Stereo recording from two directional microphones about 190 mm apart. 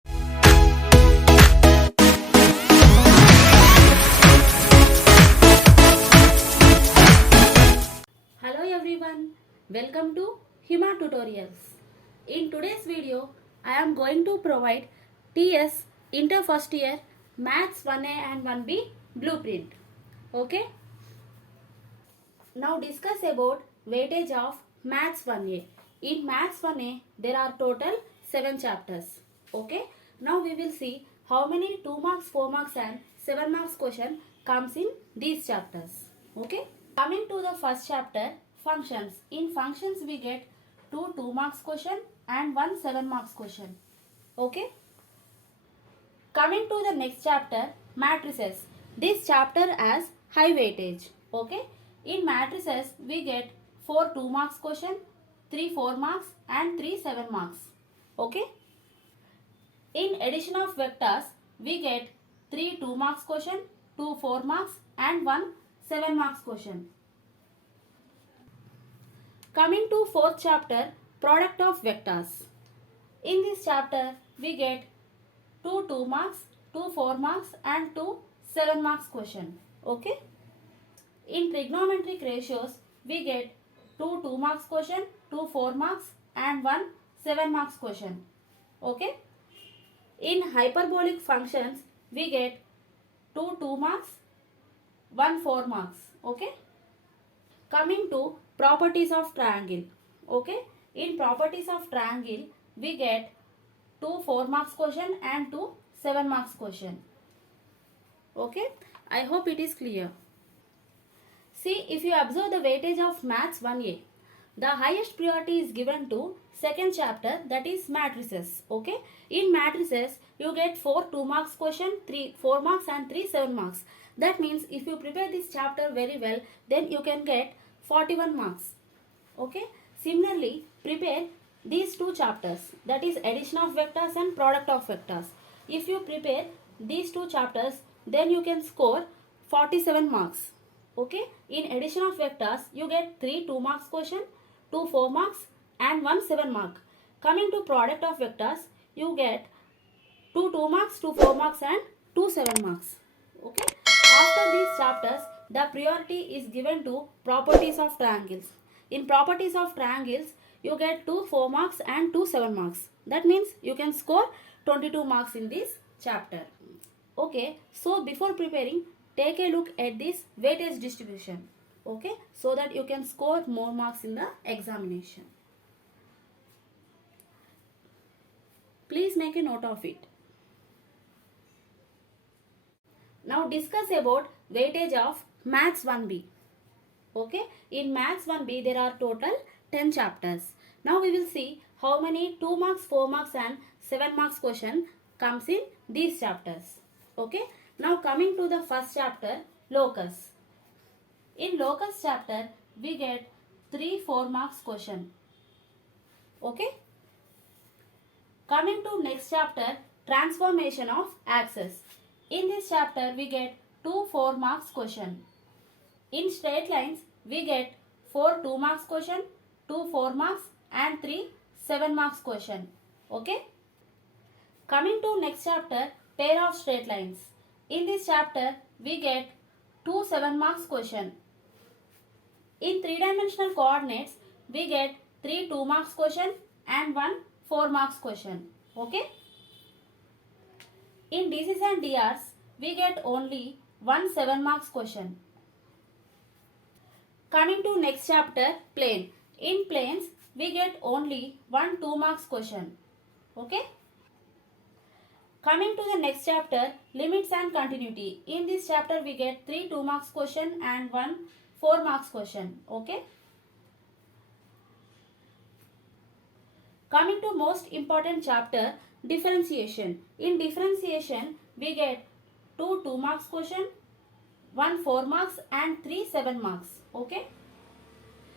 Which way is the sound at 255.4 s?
35° right (ahead or behind).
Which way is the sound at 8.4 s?
55° right (ahead or behind).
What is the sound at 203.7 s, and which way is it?
Speech, 25° right (ahead or behind).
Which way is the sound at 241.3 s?
35° right (ahead or behind).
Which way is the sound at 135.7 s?
35° right (ahead or behind).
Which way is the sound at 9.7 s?
55° right (ahead or behind).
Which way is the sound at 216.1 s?
30° right (ahead or behind).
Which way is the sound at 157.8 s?
45° right (ahead or behind).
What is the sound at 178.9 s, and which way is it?
A woman's voice, 55° right (ahead or behind).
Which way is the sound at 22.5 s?
50° right (ahead or behind).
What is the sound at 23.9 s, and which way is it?
A woman's voice, 50° right (ahead or behind).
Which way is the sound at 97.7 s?
45° right (ahead or behind).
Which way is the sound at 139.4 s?
40° right (ahead or behind).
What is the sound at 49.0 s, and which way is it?
A woman's voice, 40° right (ahead or behind).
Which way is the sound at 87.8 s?
30° right (ahead or behind).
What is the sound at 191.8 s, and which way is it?
A woman's voice, 40° right (ahead or behind).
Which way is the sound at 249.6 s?
30° right (ahead or behind).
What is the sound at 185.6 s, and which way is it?
A woman's voice, 55° right (ahead or behind).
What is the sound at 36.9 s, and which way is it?
A woman's voice, 35° right (ahead or behind).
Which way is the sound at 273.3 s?
35° right (ahead or behind).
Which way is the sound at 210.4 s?
50° right (ahead or behind).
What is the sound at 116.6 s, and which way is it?
A woman's voice, 35° right (ahead or behind).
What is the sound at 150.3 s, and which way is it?
A woman's voice, 35° right (ahead or behind).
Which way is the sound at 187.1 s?
45° right (ahead or behind).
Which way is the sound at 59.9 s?
30° right (ahead or behind).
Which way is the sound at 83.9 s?
30° right (ahead or behind).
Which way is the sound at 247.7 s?
50° right (ahead or behind).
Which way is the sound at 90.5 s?
50° right (ahead or behind).